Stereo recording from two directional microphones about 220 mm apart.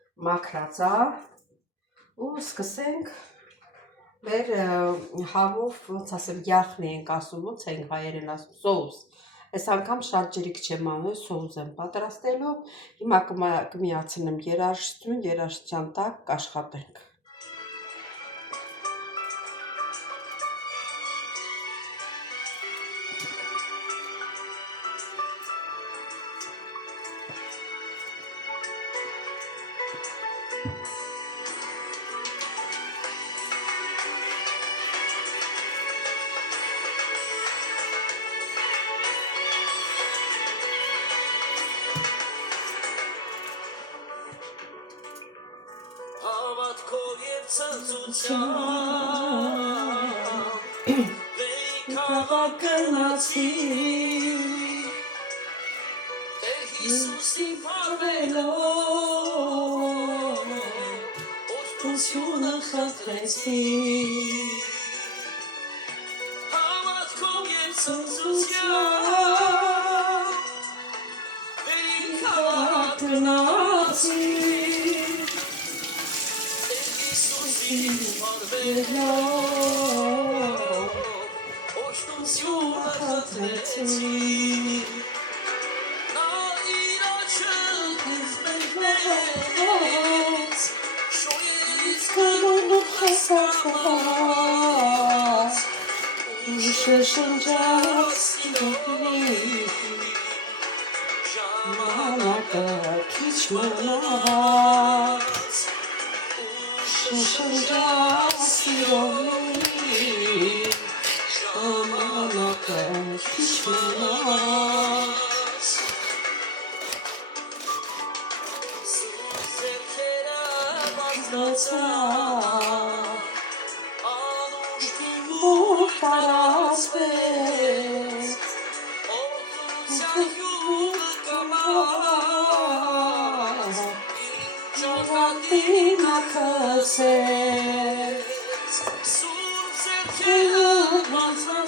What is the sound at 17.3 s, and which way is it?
Music, 20° left (ahead or behind).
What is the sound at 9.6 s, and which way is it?
Speech, 20° left (ahead or behind).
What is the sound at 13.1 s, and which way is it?
Speech, 25° left (ahead or behind).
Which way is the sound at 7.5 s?
20° left (ahead or behind).